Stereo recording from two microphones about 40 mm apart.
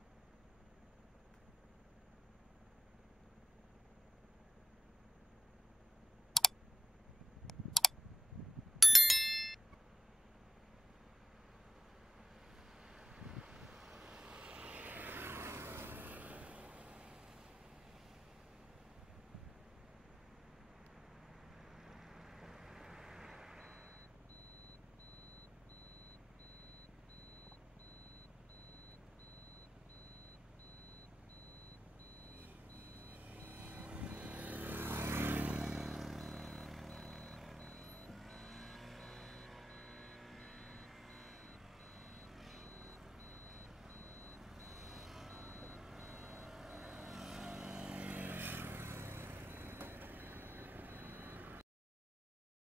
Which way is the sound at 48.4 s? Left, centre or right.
Right.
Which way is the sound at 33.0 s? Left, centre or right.
Right.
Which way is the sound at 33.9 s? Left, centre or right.
Right.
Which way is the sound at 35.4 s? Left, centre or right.
Right.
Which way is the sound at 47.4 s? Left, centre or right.
Right.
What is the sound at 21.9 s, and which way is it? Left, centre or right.
Vehicle, centre.